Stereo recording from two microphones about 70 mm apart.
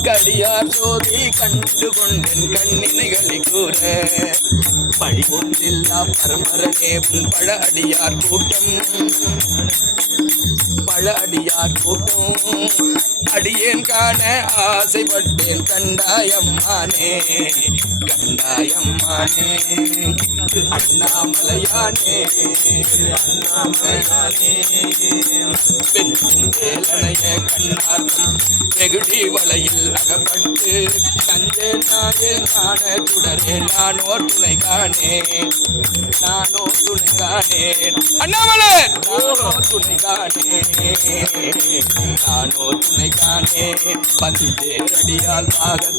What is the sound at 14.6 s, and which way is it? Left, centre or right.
Jingle bell, right.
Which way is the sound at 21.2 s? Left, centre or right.
Centre.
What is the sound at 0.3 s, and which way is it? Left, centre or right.
Music, right.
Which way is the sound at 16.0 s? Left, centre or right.
Right.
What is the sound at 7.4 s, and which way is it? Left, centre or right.
Jingle bell, right.